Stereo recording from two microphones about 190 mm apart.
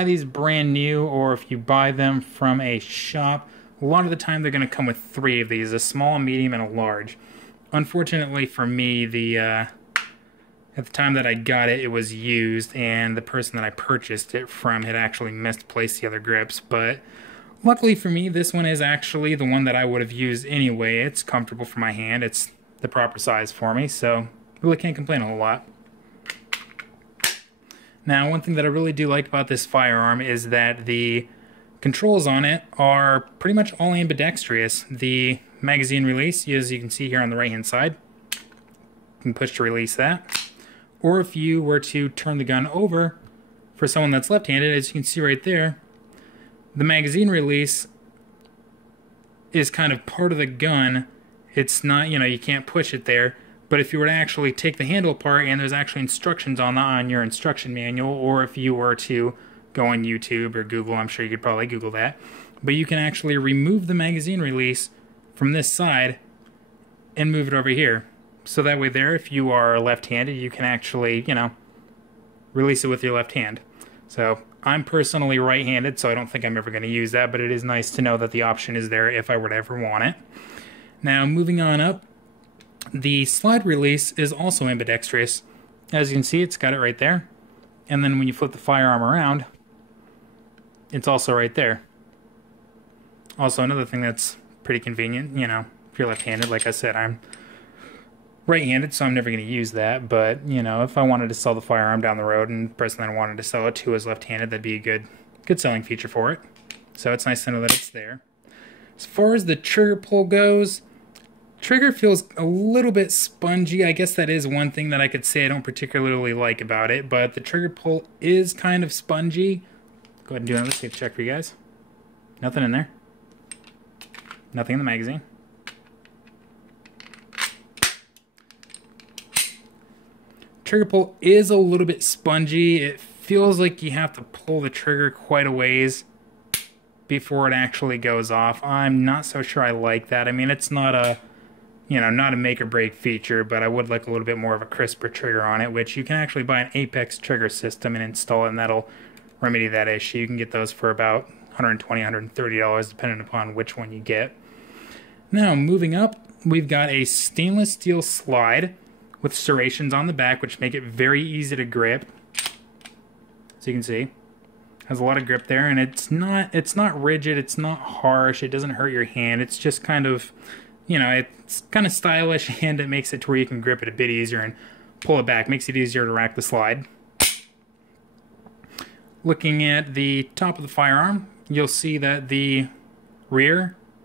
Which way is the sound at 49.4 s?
50° right (ahead or behind).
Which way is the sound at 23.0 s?
40° right (ahead or behind).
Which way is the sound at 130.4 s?
50° right (ahead or behind).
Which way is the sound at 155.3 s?
50° right (ahead or behind).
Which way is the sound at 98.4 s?
50° right (ahead or behind).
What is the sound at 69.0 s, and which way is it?
Speech, 45° right (ahead or behind).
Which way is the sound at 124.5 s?
45° right (ahead or behind).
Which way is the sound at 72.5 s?
40° right (ahead or behind).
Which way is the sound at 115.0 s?
50° right (ahead or behind).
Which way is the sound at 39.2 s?
45° right (ahead or behind).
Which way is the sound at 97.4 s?
50° right (ahead or behind).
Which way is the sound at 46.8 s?
45° right (ahead or behind).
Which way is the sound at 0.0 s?
35° right (ahead or behind).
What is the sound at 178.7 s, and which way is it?
Speech, 50° right (ahead or behind).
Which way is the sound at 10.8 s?
55° right (ahead or behind).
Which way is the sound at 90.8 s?
40° right (ahead or behind).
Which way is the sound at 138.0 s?
50° right (ahead or behind).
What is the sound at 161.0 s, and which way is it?
Speech, 50° right (ahead or behind).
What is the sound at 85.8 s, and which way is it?
Speech, 30° right (ahead or behind).